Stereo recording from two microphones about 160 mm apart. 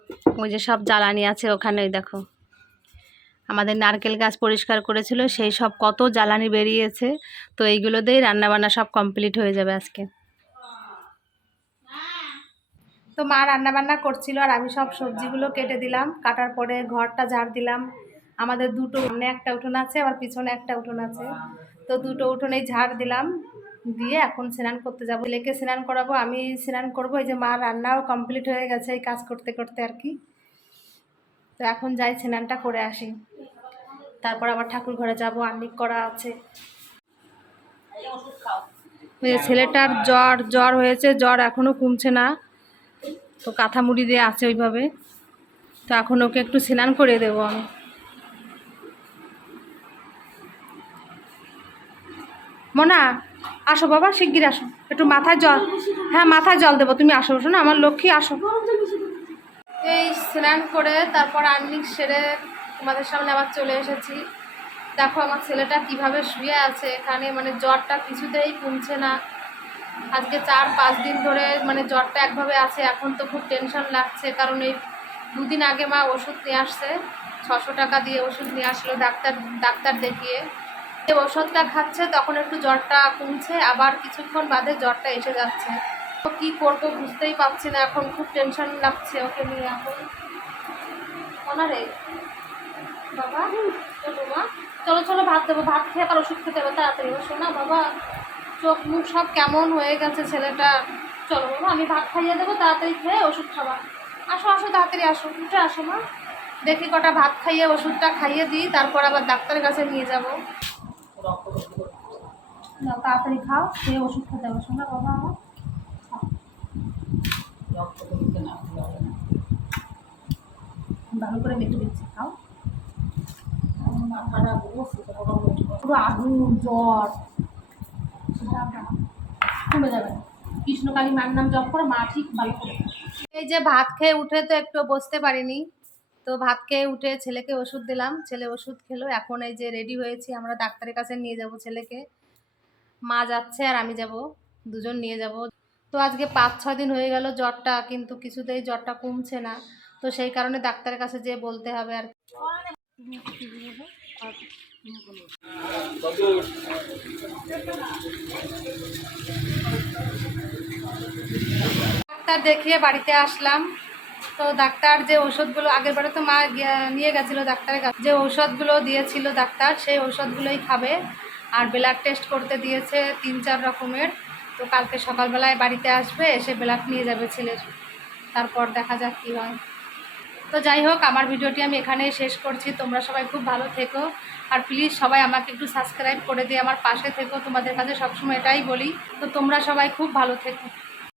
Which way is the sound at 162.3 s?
5° left (ahead or behind).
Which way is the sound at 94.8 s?
Centre (ahead or behind).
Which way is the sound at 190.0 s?
20° right (ahead or behind).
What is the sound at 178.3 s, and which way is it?
Speech, 5° left (ahead or behind).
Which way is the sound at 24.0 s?
10° left (ahead or behind).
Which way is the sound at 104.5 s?
5° right (ahead or behind).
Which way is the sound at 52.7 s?
15° left (ahead or behind).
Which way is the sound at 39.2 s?
5° left (ahead or behind).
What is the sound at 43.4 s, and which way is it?
A woman's voice, 10° left (ahead or behind).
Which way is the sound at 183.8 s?
5° left (ahead or behind).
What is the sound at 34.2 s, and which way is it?
A woman's voice, 10° left (ahead or behind).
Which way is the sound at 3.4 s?
Centre (ahead or behind).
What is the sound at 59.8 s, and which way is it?
A woman's voice, centre (ahead or behind).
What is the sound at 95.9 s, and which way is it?
A woman's voice, centre (ahead or behind).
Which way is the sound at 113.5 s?
10° right (ahead or behind).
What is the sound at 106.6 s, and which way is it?
A woman's voice, 5° right (ahead or behind).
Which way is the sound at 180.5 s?
5° left (ahead or behind).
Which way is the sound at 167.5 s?
5° left (ahead or behind).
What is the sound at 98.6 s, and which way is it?
A woman's voice, centre (ahead or behind).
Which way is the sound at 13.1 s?
5° left (ahead or behind).